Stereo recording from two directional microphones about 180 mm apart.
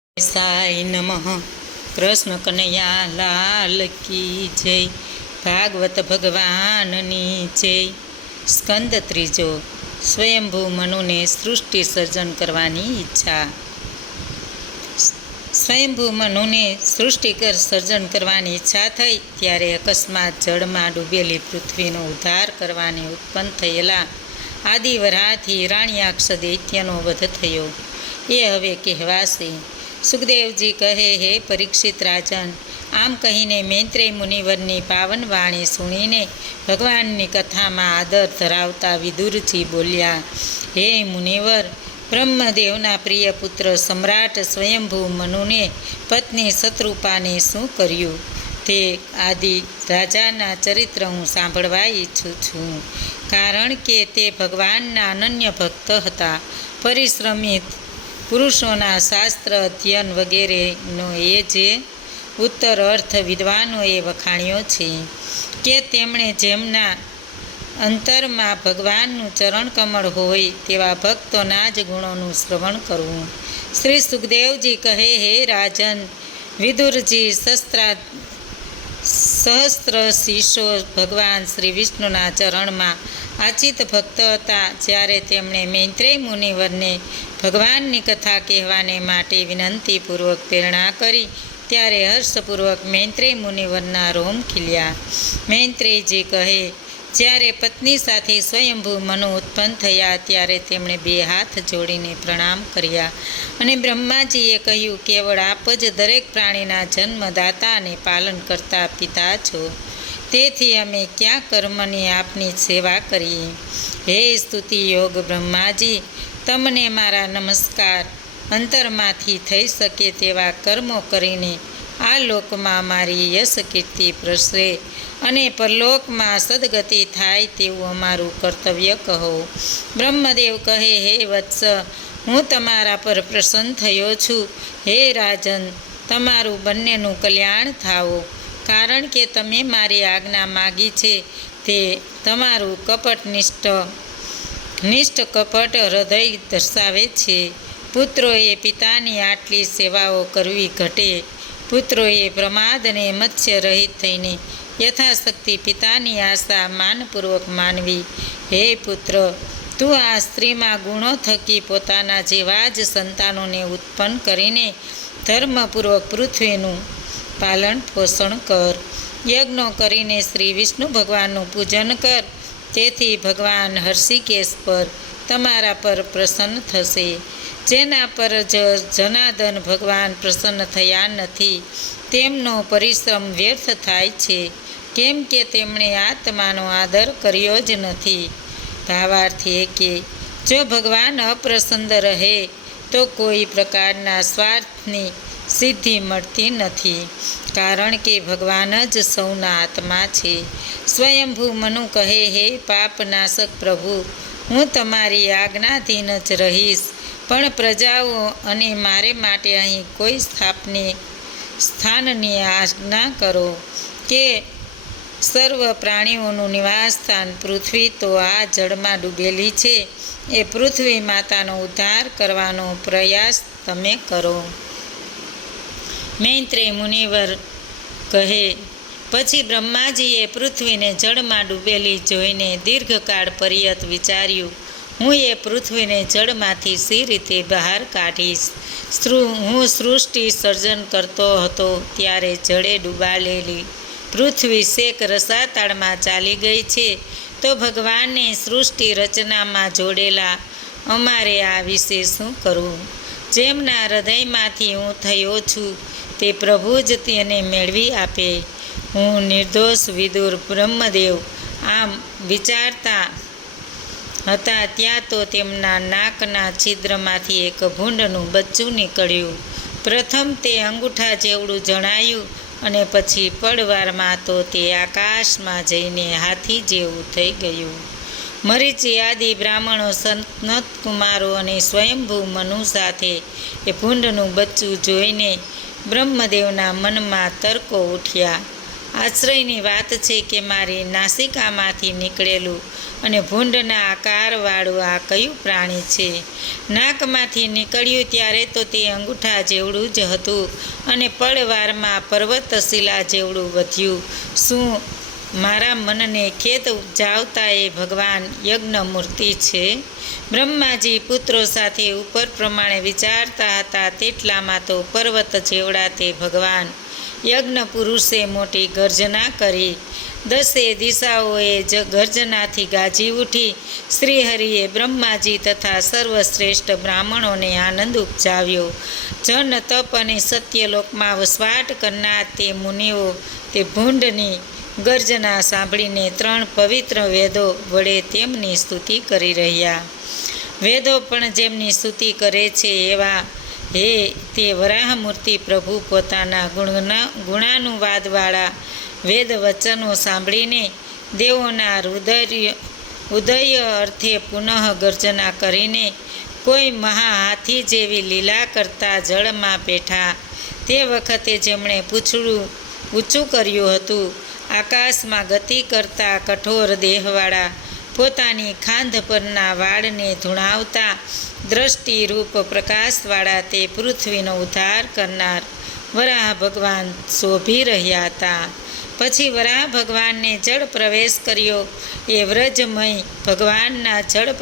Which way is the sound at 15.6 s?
40° left (ahead or behind).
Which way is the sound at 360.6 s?
45° left (ahead or behind).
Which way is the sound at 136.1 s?
40° left (ahead or behind).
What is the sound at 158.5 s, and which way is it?
Speech, 40° left (ahead or behind).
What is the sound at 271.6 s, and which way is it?
Speech, 45° left (ahead or behind).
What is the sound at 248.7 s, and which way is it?
Speech, 40° left (ahead or behind).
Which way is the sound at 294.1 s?
40° left (ahead or behind).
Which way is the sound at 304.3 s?
45° left (ahead or behind).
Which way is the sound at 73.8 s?
40° left (ahead or behind).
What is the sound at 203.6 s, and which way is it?
Speech, 40° left (ahead or behind).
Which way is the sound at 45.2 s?
40° left (ahead or behind).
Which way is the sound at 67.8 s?
40° left (ahead or behind).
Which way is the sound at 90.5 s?
40° left (ahead or behind).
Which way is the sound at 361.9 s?
45° left (ahead or behind).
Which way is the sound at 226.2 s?
40° left (ahead or behind).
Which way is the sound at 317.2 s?
40° left (ahead or behind).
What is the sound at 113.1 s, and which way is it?
Speech, 40° left (ahead or behind).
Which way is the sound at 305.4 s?
40° left (ahead or behind).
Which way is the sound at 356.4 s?
45° left (ahead or behind).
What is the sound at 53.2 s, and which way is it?
Speech, 40° left (ahead or behind).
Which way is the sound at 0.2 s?
25° left (ahead or behind).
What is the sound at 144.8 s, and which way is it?
A woman's voice, 40° left (ahead or behind).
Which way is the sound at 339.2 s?
45° left (ahead or behind).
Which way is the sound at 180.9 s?
40° left (ahead or behind).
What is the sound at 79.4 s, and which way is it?
Speech, 40° left (ahead or behind).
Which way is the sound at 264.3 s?
45° left (ahead or behind).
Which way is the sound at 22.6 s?
40° left (ahead or behind).